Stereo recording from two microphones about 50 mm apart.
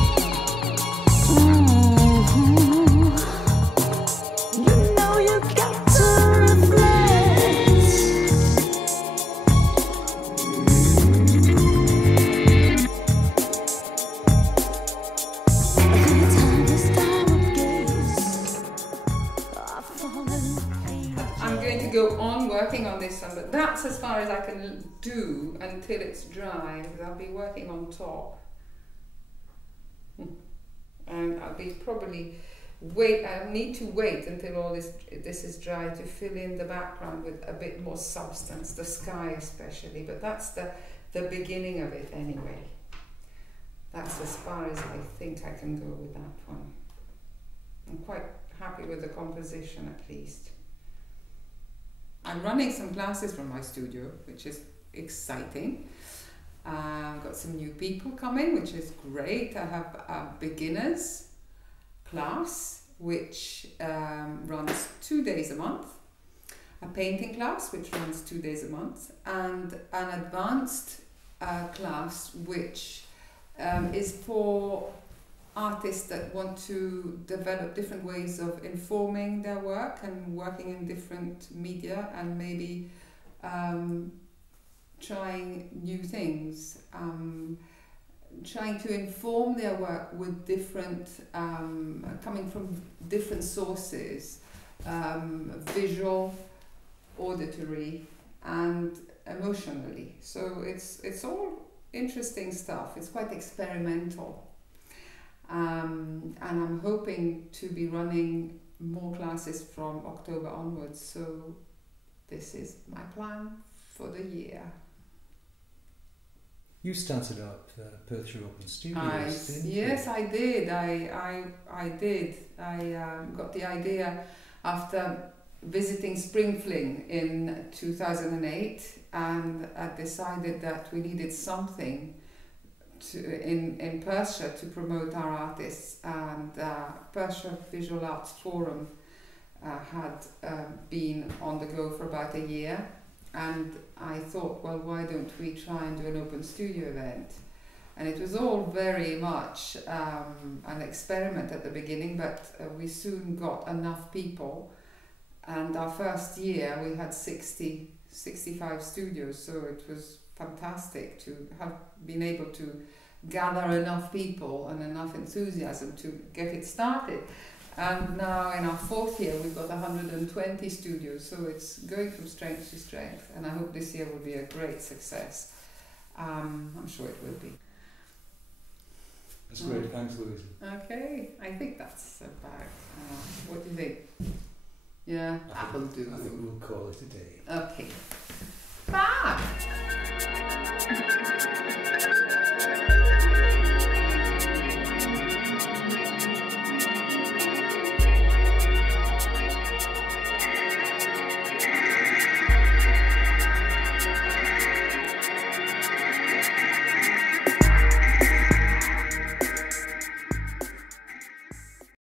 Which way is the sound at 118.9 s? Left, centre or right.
Centre.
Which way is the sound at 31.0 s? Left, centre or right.
Centre.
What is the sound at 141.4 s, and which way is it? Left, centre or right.
Speech, centre.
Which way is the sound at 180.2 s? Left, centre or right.
Centre.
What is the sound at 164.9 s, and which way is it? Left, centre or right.
Speech, centre.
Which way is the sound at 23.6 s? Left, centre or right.
Centre.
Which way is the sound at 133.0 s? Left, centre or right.
Centre.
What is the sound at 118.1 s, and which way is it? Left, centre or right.
Speech, left.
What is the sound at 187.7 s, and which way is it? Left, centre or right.
Speech, centre.